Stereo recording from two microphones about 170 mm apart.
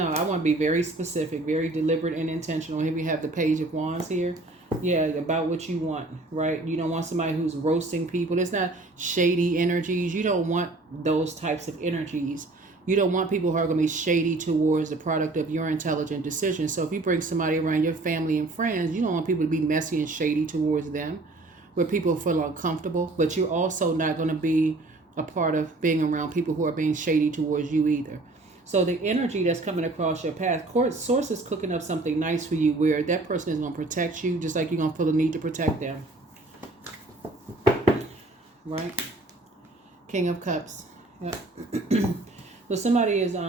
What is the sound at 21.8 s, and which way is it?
Speech, 50° right (ahead or behind).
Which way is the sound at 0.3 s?
45° right (ahead or behind).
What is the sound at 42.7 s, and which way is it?
Speech, 45° right (ahead or behind).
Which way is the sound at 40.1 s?
45° right (ahead or behind).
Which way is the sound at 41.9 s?
40° right (ahead or behind).